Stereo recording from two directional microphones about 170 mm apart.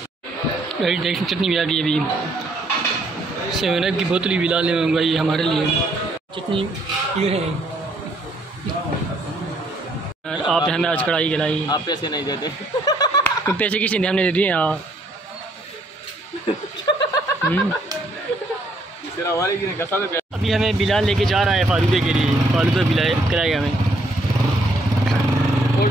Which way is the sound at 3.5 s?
Centre (ahead or behind).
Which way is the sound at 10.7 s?
5° left (ahead or behind).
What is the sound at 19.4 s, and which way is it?
Speech, 15° left (ahead or behind).